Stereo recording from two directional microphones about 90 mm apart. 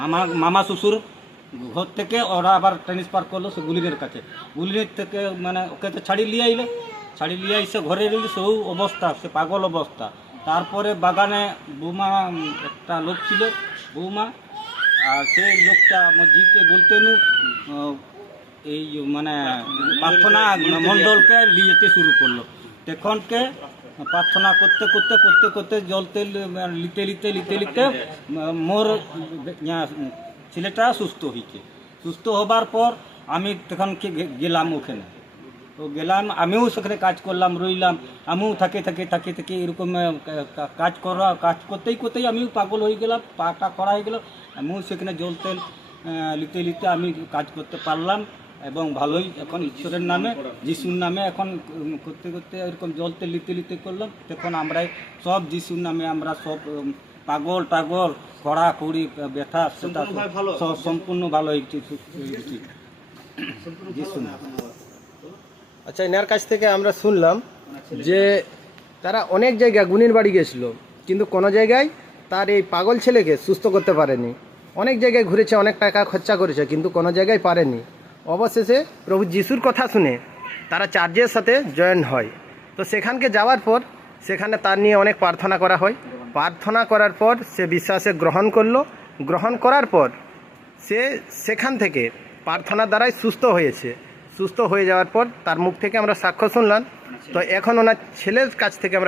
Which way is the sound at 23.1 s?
10° left (ahead or behind).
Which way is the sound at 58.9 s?
15° left (ahead or behind).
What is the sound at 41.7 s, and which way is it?
A man's voice, 45° left (ahead or behind).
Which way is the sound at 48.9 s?
40° left (ahead or behind).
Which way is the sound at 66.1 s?
30° left (ahead or behind).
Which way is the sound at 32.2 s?
50° left (ahead or behind).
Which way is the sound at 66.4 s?
45° left (ahead or behind).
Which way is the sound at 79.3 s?
20° left (ahead or behind).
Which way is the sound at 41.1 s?
5° left (ahead or behind).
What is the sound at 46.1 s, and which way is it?
A man's voice, 45° left (ahead or behind).